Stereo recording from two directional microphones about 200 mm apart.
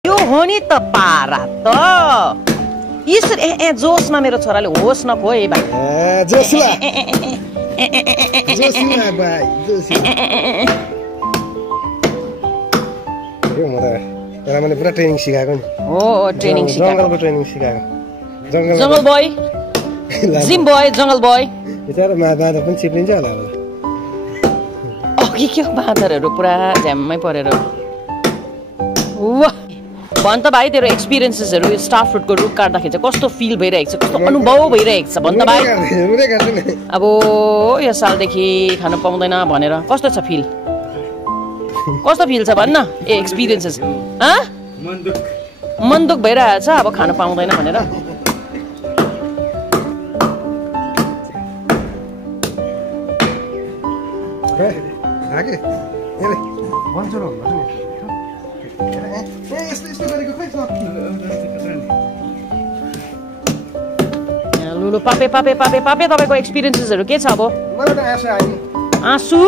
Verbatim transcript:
यो हो नि त पारा त यसरी ए ए जोसमा मेरो छोराले होस् न खोइ भाइ ए जोसला जोसला भाइ जोसला यो मरा एला मैले पुरा ट्रेनिङ सिकाएको नि हो ट्रेनिङ सिकाएको जंगलको ट्रेनिङ सिकाएको जंगल जंगल बोय जिम बोय जंगल बोय बिचारा मादादा पनि चिप्लिन्छ होला अघि के बाँदरहरु पुरा झ्याममै परेर वाह भन त भाइ तेरो एक्सपीरियन्सेसहरु स्टार फ्रुटको रुख काट्दाखेरि चाहिँ कस्तो फिल भइरहेको छ कस्तो अनुभव भइरहेको छ भन त भाइ अब यो सालदेखि खान पाउँदैन भनेर कस्तो छ फिल कस्तो फिल छ भन्न ए एक्सपीरियन्सेस ह मनदुख मनदुख भइरहेछ अब खान पाउँदैन भनेर आके एले भन्छ र ए यस्तो यस्तो गरेको खै लुलु पापे पापे पापे पापे तपाईको एक्सपीरियन्सेसहरु के छ अब मलाई त आँसु आयो आँसु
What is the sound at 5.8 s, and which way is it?
Speech, 35° left (ahead or behind).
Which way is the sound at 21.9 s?
45° left (ahead or behind).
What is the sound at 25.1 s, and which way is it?
Speech, centre (ahead or behind).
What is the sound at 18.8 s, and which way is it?
Speech, 5° left (ahead or behind).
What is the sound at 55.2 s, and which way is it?
Speech, 50° left (ahead or behind).